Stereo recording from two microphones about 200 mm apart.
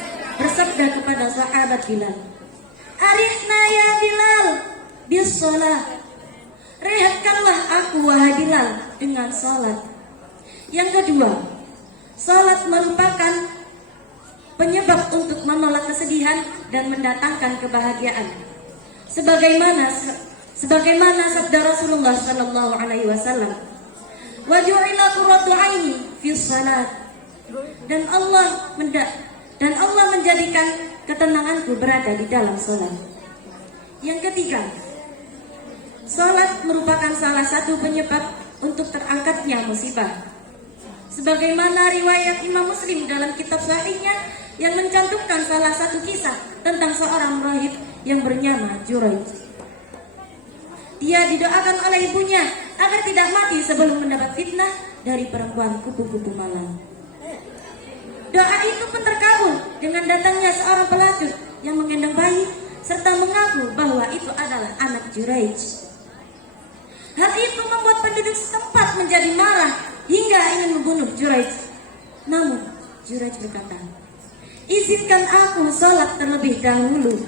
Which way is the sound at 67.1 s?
55° right (ahead or behind).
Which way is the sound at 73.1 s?
55° right (ahead or behind).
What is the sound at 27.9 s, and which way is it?
Speech, 55° right (ahead or behind).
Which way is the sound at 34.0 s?
55° right (ahead or behind).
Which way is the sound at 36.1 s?
55° right (ahead or behind).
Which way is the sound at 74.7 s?
55° right (ahead or behind).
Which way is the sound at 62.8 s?
55° right (ahead or behind).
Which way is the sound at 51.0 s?
55° right (ahead or behind).